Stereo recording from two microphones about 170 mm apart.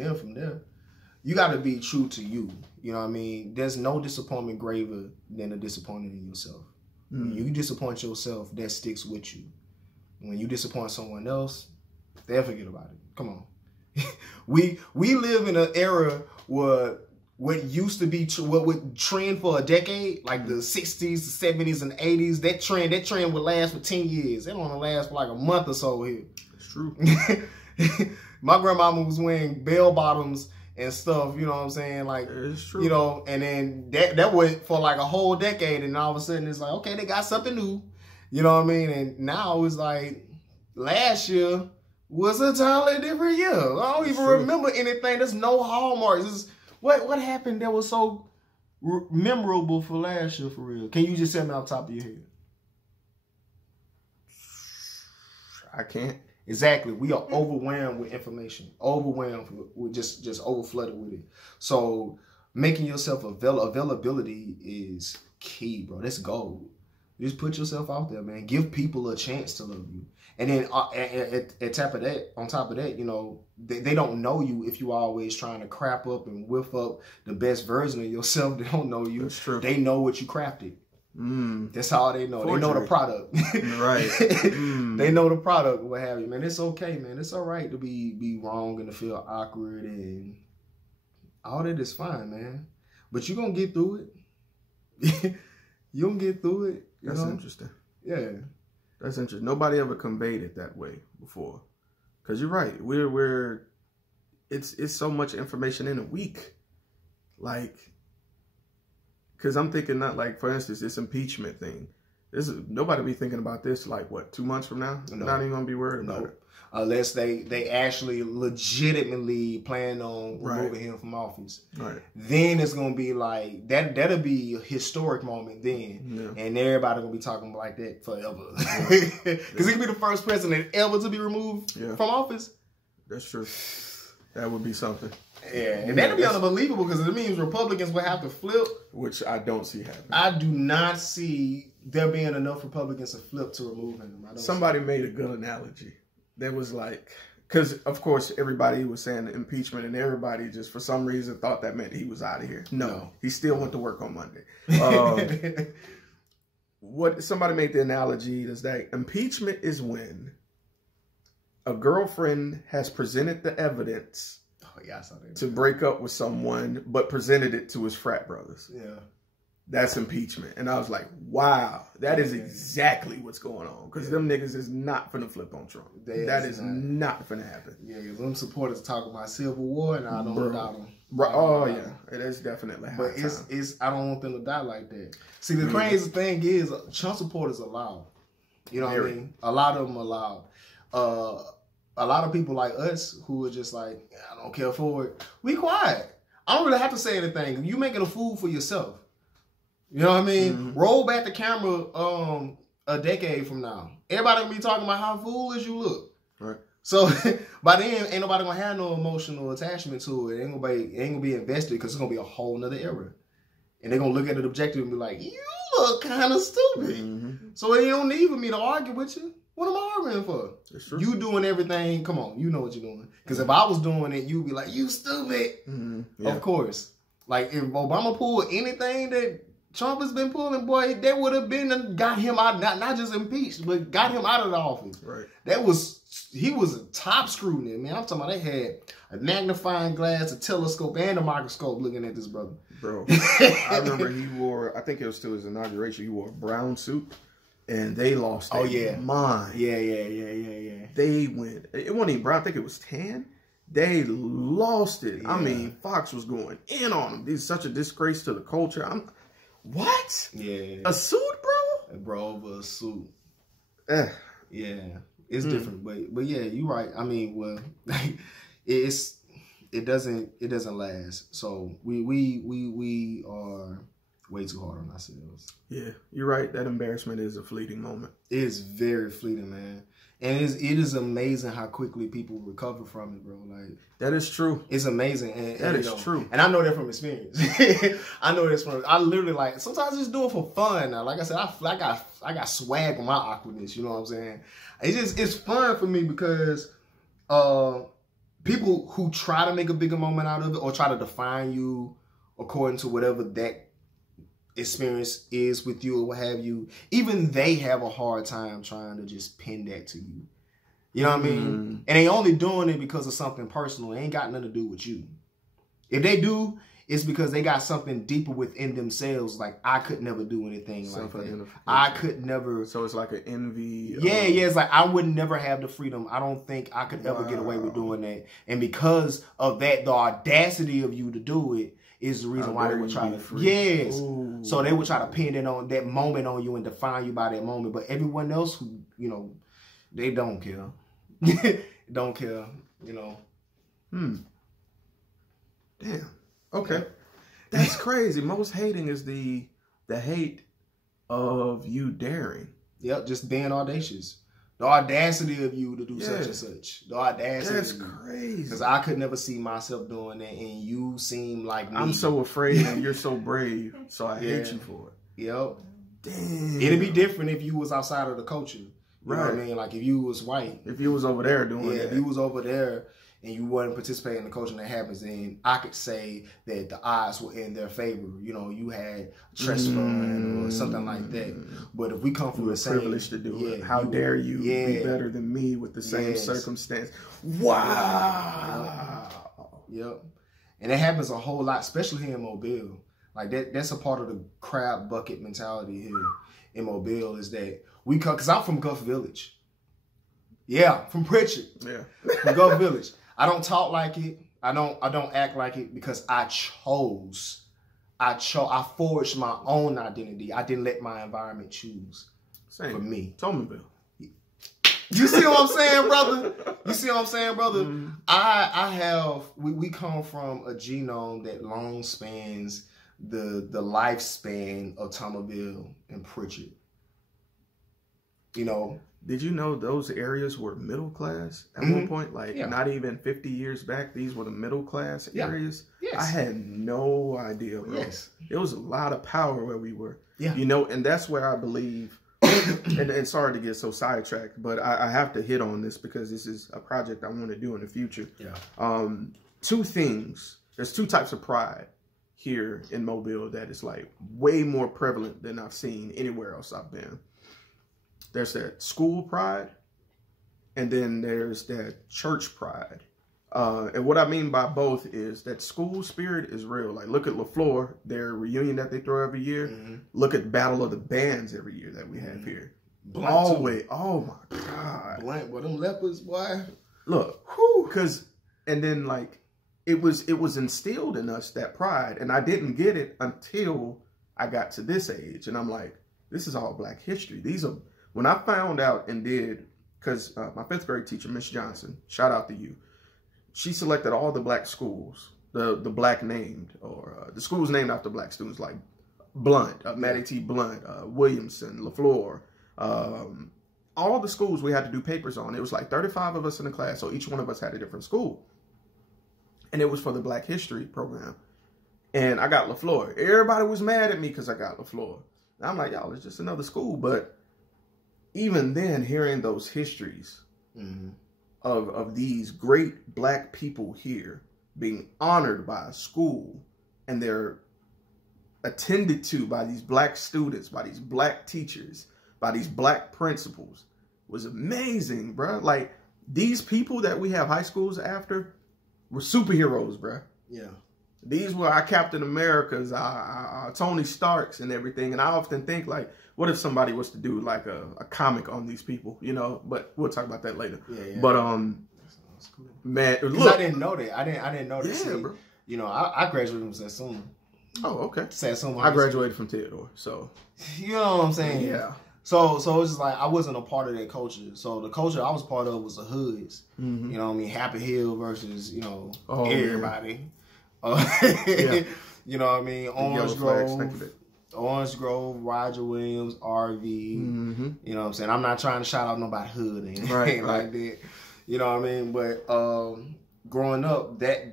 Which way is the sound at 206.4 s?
20° left (ahead or behind).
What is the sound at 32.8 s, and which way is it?
Speech, centre (ahead or behind).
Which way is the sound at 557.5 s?
20° left (ahead or behind).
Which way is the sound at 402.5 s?
Centre (ahead or behind).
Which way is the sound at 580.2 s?
20° left (ahead or behind).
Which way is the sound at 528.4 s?
20° left (ahead or behind).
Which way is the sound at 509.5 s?
20° left (ahead or behind).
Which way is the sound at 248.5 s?
5° left (ahead or behind).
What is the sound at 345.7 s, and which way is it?
Throat clearing, 20° left (ahead or behind).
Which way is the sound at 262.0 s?
Centre (ahead or behind).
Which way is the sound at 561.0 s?
Centre (ahead or behind).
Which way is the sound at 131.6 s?
20° left (ahead or behind).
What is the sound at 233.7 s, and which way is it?
Speech, centre (ahead or behind).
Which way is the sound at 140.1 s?
Centre (ahead or behind).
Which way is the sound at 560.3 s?
Centre (ahead or behind).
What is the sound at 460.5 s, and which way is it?
Speech, 20° left (ahead or behind).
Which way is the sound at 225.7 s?
20° left (ahead or behind).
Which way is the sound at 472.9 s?
Centre (ahead or behind).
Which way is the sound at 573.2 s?
20° left (ahead or behind).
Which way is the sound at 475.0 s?
Centre (ahead or behind).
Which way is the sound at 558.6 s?
25° left (ahead or behind).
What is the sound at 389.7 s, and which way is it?
A man's voice, centre (ahead or behind).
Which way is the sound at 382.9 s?
20° left (ahead or behind).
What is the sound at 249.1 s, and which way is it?
Speech, 20° left (ahead or behind).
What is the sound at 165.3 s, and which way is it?
Speech, 20° left (ahead or behind).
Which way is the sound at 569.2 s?
5° left (ahead or behind).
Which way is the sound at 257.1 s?
20° left (ahead or behind).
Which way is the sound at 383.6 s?
20° left (ahead or behind).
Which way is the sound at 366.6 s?
Centre (ahead or behind).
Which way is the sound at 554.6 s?
20° left (ahead or behind).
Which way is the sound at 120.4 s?
20° left (ahead or behind).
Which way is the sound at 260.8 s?
15° left (ahead or behind).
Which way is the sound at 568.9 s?
25° left (ahead or behind).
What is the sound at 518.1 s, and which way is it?
Speech, 20° left (ahead or behind).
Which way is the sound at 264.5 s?
Centre (ahead or behind).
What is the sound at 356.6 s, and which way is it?
Speech, centre (ahead or behind).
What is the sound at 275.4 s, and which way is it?
Speech, 15° left (ahead or behind).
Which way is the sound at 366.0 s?
15° left (ahead or behind).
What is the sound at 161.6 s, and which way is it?
Speech, 20° left (ahead or behind).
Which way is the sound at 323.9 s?
5° left (ahead or behind).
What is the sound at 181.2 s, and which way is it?
Speech, 20° left (ahead or behind).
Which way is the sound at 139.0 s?
20° left (ahead or behind).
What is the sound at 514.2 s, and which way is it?
Speech, 20° left (ahead or behind).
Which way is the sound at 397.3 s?
Centre (ahead or behind).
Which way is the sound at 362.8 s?
15° left (ahead or behind).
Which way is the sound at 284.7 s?
Centre (ahead or behind).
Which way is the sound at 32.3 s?
20° left (ahead or behind).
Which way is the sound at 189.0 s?
Centre (ahead or behind).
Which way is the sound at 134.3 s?
15° left (ahead or behind).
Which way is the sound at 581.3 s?
Centre (ahead or behind).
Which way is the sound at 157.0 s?
20° left (ahead or behind).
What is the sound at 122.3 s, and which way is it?
Speech, centre (ahead or behind).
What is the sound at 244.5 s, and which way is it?
Speech, 20° left (ahead or behind).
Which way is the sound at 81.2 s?
15° left (ahead or behind).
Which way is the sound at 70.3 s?
Centre (ahead or behind).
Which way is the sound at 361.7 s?
15° left (ahead or behind).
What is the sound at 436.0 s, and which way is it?
Speech, 15° left (ahead or behind).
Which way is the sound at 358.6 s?
Centre (ahead or behind).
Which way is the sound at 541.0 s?
20° left (ahead or behind).